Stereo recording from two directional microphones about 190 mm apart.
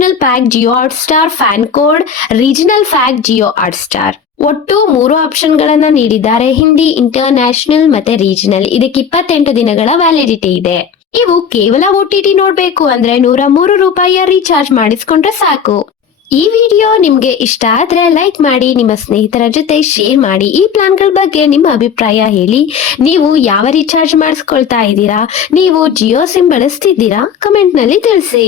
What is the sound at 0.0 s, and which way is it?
Speech, 45° left (ahead or behind).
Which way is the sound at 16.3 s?
40° left (ahead or behind).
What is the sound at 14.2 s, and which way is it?
Speech, 40° left (ahead or behind).